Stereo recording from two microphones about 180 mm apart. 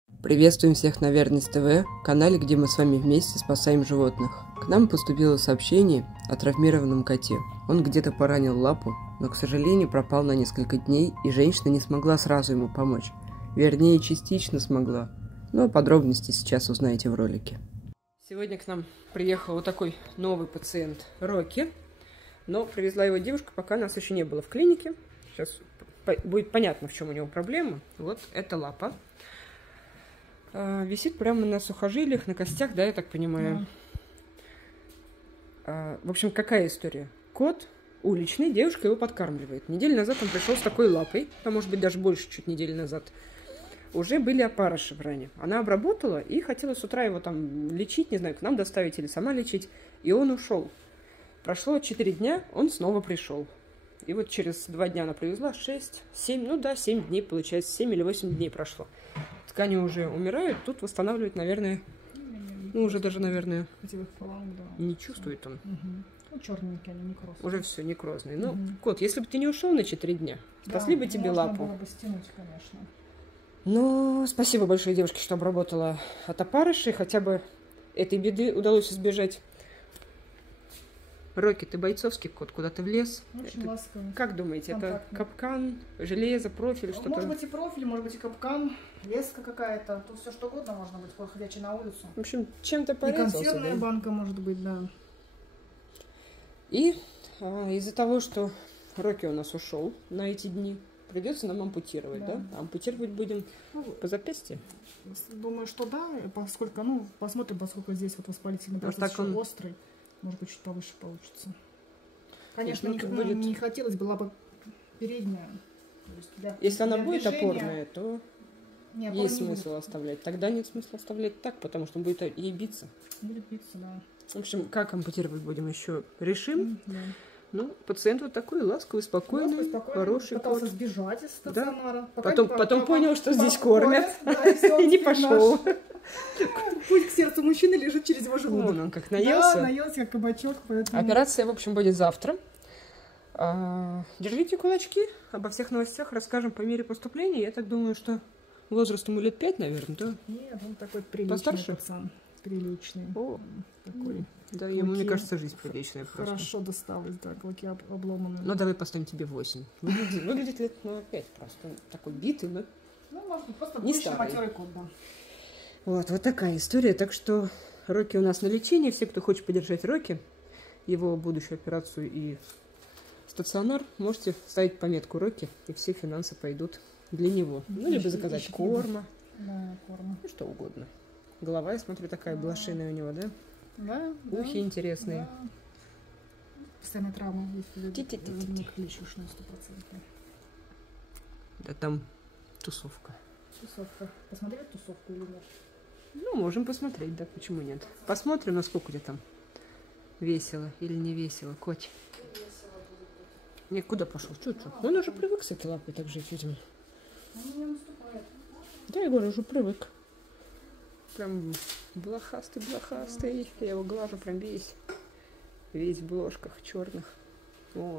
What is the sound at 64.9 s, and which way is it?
Speech, 20° left (ahead or behind).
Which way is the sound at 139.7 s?
35° left (ahead or behind).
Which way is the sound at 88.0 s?
30° left (ahead or behind).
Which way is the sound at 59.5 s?
15° right (ahead or behind).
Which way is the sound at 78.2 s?
30° left (ahead or behind).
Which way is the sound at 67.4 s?
15° left (ahead or behind).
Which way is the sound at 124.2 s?
25° left (ahead or behind).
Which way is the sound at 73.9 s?
35° left (ahead or behind).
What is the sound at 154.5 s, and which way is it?
Speech, 20° left (ahead or behind).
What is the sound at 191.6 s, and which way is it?
Speech, centre (ahead or behind).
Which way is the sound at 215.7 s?
10° right (ahead or behind).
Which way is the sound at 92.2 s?
15° left (ahead or behind).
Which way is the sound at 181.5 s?
20° left (ahead or behind).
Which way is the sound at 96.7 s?
30° left (ahead or behind).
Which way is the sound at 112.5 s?
60° left (ahead or behind).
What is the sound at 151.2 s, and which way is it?
Speech, 25° left (ahead or behind).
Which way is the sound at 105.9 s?
50° left (ahead or behind).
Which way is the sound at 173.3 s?
25° left (ahead or behind).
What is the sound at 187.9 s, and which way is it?
Speech, 25° left (ahead or behind).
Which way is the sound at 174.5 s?
20° left (ahead or behind).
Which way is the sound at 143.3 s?
20° left (ahead or behind).